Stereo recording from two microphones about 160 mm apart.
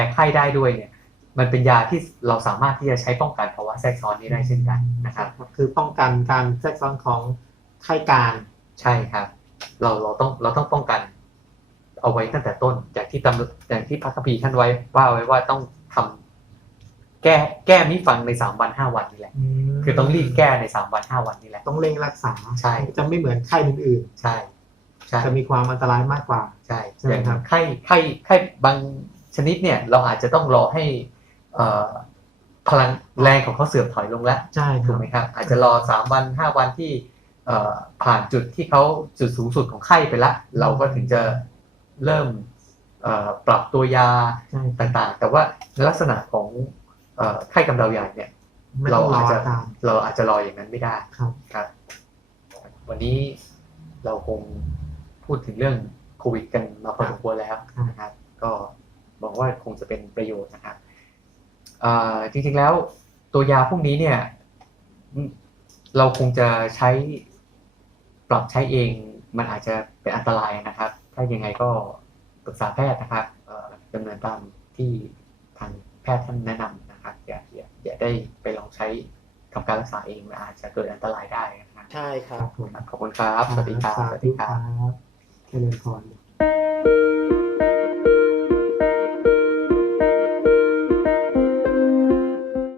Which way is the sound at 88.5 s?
15° right (ahead or behind).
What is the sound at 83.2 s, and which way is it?
Speech, 20° left (ahead or behind).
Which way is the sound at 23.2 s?
10° right (ahead or behind).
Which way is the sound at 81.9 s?
Centre (ahead or behind).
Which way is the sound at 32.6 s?
20° left (ahead or behind).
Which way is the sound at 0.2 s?
15° left (ahead or behind).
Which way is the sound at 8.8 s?
15° left (ahead or behind).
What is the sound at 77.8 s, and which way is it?
Speech, 15° left (ahead or behind).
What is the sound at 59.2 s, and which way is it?
Speech, 15° left (ahead or behind).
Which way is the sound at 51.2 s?
Centre (ahead or behind).